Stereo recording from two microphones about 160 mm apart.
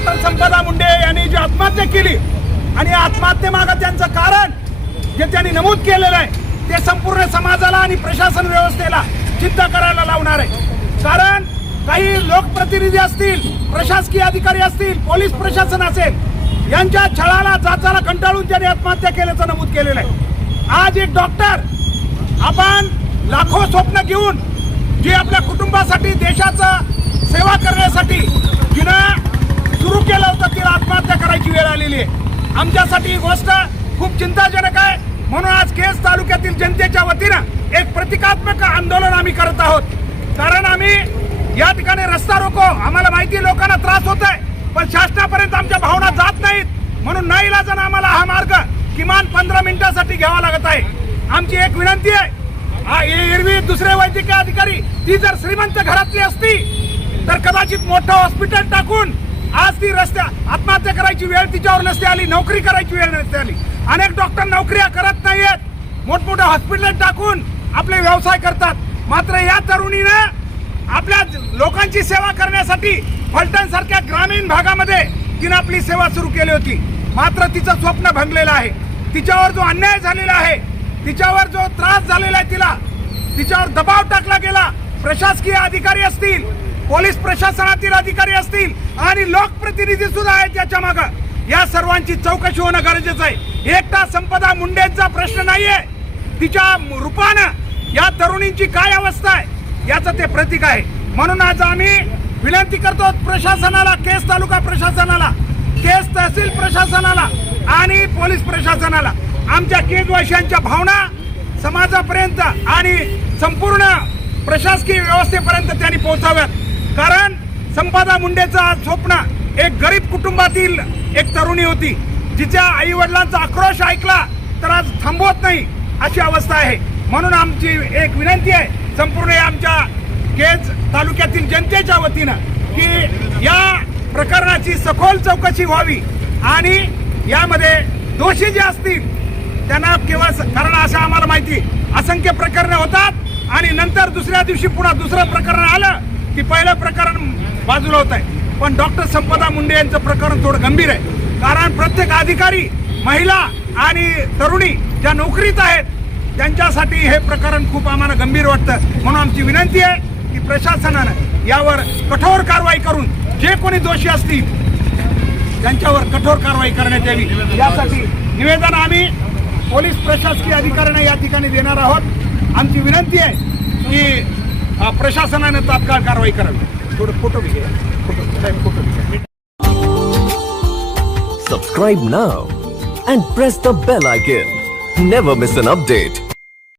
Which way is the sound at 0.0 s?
5° left (ahead or behind).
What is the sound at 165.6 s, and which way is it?
Speech, 15° right (ahead or behind).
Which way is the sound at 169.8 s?
20° right (ahead or behind).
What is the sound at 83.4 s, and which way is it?
Speech, centre (ahead or behind).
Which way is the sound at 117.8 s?
Centre (ahead or behind).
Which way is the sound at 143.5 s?
Centre (ahead or behind).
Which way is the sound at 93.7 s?
Centre (ahead or behind).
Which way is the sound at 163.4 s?
5° right (ahead or behind).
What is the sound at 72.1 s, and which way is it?
Speech, centre (ahead or behind).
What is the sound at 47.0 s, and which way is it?
Speech, centre (ahead or behind).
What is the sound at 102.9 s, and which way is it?
A man's voice, 10° left (ahead or behind).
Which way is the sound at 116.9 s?
Centre (ahead or behind).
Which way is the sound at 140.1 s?
5° left (ahead or behind).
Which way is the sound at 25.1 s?
Centre (ahead or behind).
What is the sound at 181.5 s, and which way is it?
Speech, centre (ahead or behind).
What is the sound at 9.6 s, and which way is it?
A man's voice, 5° left (ahead or behind).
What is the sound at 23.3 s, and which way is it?
Vehicle, centre (ahead or behind).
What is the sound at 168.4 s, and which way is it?
Speech, 5° right (ahead or behind).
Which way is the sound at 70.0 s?
10° left (ahead or behind).